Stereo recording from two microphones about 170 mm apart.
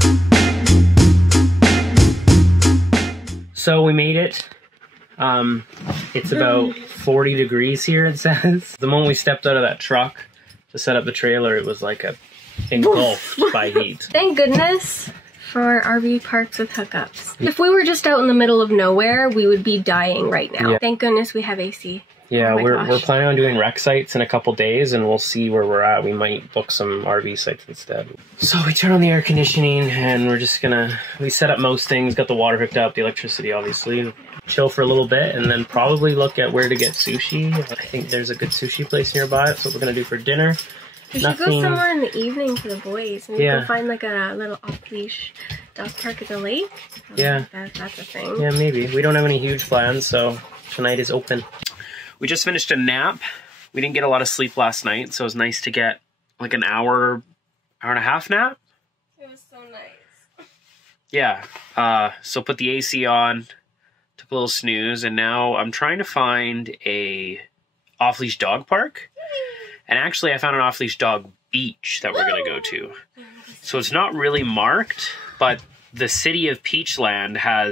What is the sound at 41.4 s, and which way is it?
Speech, 10° left (ahead or behind).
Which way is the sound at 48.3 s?
15° right (ahead or behind).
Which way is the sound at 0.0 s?
Centre (ahead or behind).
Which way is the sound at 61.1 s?
Centre (ahead or behind).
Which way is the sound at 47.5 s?
5° left (ahead or behind).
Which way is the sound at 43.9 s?
10° left (ahead or behind).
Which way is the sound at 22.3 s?
20° right (ahead or behind).